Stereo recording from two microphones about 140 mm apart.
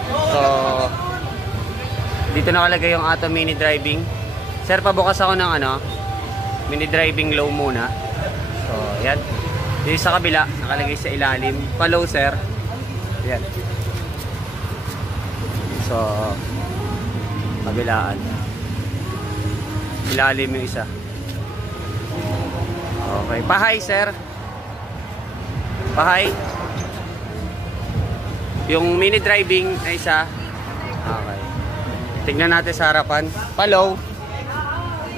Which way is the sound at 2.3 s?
20° left (ahead or behind).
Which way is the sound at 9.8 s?
15° left (ahead or behind).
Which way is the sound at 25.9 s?
15° left (ahead or behind).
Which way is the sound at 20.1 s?
15° left (ahead or behind).